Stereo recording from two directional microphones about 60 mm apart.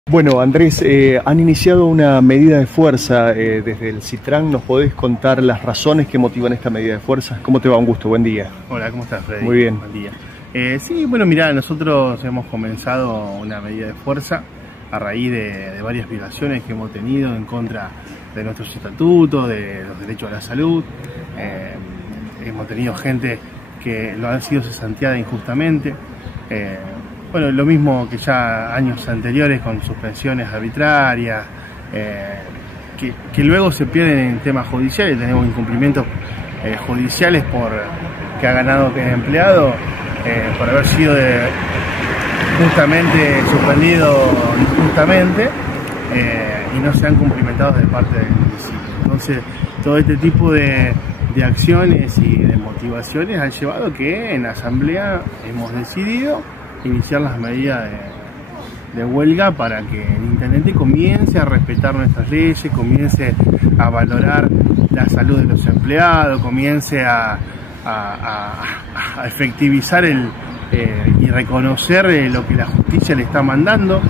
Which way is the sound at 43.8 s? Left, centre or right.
Right.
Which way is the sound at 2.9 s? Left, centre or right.
Centre.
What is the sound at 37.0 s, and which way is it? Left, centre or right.
Speech, right.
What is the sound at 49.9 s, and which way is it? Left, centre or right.
Speech, right.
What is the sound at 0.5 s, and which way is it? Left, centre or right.
Speech, right.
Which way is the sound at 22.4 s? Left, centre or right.
Right.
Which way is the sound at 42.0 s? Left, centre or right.
Centre.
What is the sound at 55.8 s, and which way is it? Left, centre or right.
Speech, right.